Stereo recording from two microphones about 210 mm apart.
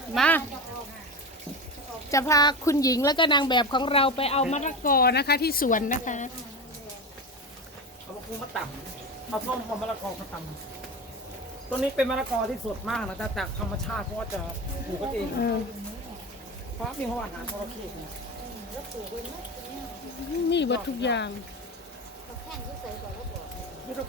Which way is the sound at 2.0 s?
15° left (ahead or behind).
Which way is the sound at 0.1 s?
5° left (ahead or behind).